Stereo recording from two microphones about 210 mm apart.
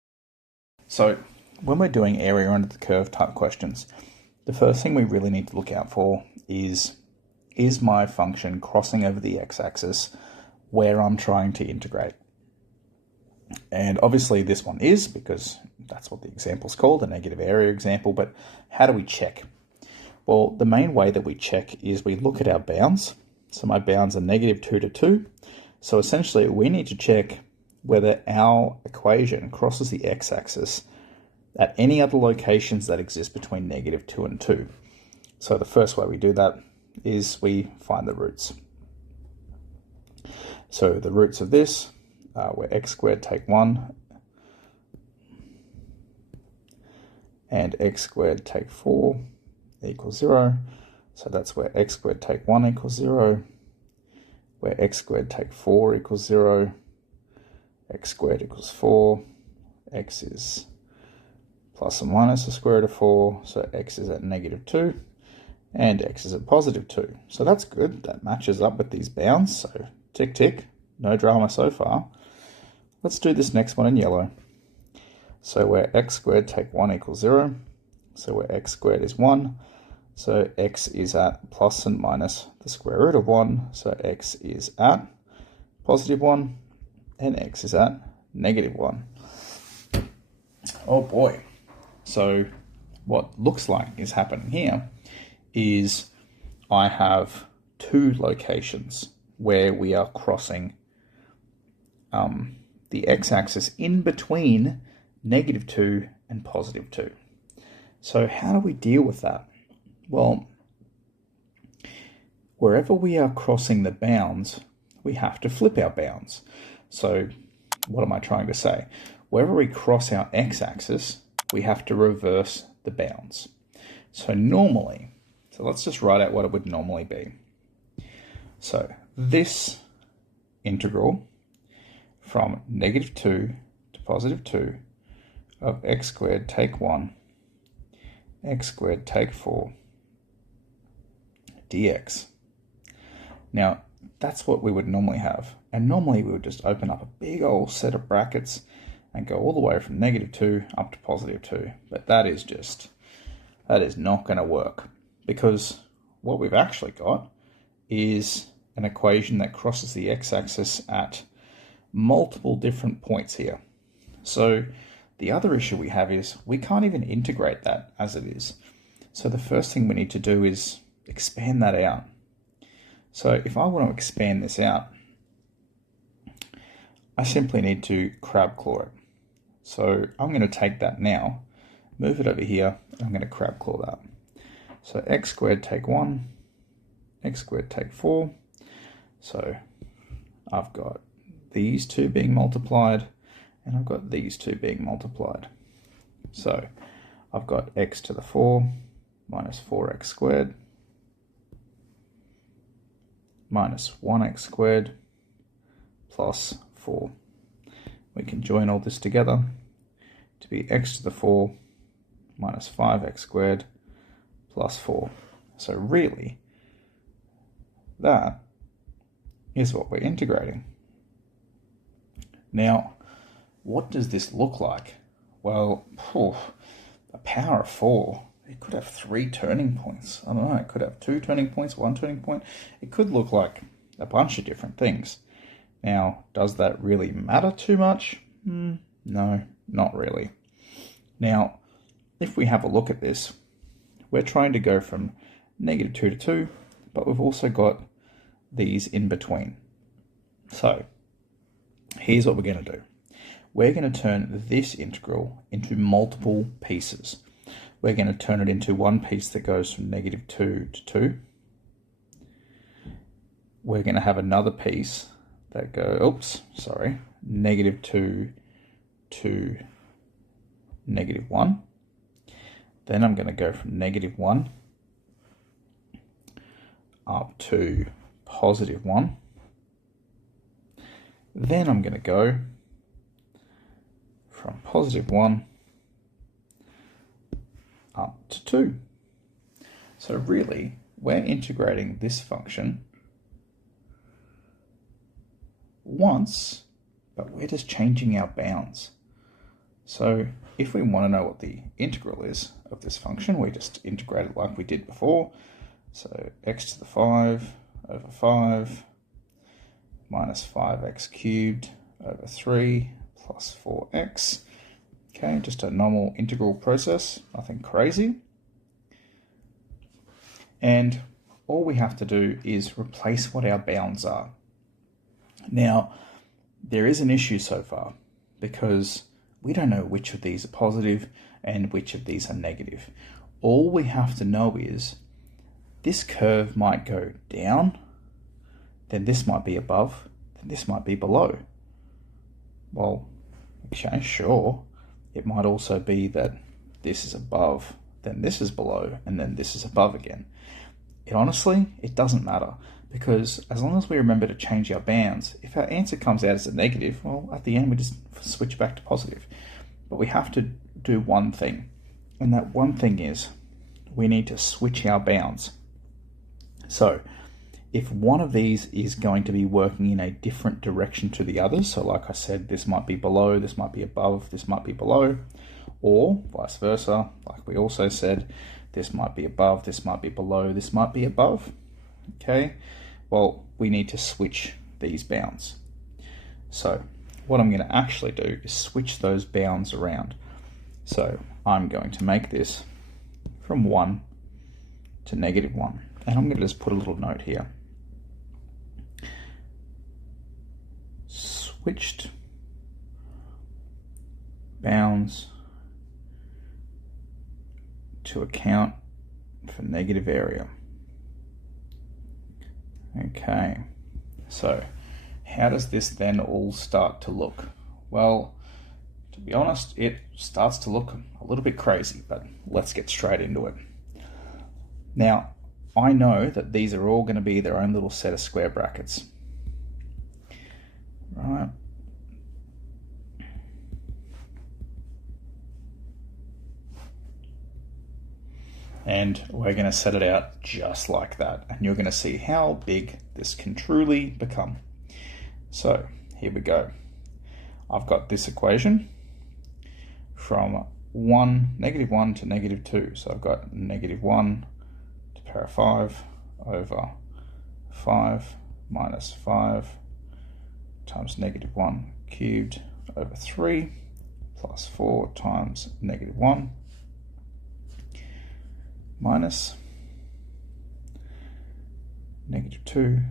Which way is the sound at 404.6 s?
25° right (ahead or behind).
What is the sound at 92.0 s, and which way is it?
Speech, 35° right (ahead or behind).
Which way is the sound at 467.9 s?
35° right (ahead or behind).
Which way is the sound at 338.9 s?
25° right (ahead or behind).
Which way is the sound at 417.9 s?
35° right (ahead or behind).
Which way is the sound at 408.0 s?
25° right (ahead or behind).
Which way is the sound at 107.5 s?
25° right (ahead or behind).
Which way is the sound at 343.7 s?
30° right (ahead or behind).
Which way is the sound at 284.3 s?
25° right (ahead or behind).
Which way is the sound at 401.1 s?
25° right (ahead or behind).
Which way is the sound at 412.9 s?
25° right (ahead or behind).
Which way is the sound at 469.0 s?
35° right (ahead or behind).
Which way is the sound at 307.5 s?
35° right (ahead or behind).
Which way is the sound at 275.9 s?
35° right (ahead or behind).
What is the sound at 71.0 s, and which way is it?
Speech, 30° right (ahead or behind).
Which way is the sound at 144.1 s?
30° right (ahead or behind).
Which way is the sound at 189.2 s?
30° right (ahead or behind).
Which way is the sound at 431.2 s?
30° right (ahead or behind).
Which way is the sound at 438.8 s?
35° right (ahead or behind).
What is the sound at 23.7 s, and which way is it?
Speech, 30° right (ahead or behind).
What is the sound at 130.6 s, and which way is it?
Speech, 30° right (ahead or behind).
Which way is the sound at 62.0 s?
25° right (ahead or behind).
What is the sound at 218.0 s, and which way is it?
Speech, 30° right (ahead or behind).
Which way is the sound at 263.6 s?
30° right (ahead or behind).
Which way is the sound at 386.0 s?
25° right (ahead or behind).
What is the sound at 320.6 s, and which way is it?
Speech, 35° right (ahead or behind).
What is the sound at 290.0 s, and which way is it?
Speech, 30° right (ahead or behind).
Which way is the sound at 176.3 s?
30° right (ahead or behind).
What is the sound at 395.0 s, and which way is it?
Speech, 25° right (ahead or behind).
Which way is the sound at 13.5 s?
30° right (ahead or behind).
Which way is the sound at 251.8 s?
35° right (ahead or behind).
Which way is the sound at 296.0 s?
30° right (ahead or behind).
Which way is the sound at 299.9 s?
35° right (ahead or behind).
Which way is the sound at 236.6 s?
30° right (ahead or behind).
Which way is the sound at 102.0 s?
25° right (ahead or behind).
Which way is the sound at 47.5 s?
30° right (ahead or behind).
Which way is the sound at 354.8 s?
30° right (ahead or behind).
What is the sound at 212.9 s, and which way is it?
Speech, 25° right (ahead or behind).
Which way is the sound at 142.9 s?
30° right (ahead or behind).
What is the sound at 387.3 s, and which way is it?
Speech, 30° right (ahead or behind).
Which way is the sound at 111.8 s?
30° right (ahead or behind).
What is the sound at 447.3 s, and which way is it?
Speech, 35° right (ahead or behind).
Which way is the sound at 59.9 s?
35° right (ahead or behind).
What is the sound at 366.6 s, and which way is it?
Speech, 25° right (ahead or behind).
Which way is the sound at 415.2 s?
35° right (ahead or behind).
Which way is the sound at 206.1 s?
25° right (ahead or behind).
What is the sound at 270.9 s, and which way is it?
Speech, 30° right (ahead or behind).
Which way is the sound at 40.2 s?
30° right (ahead or behind).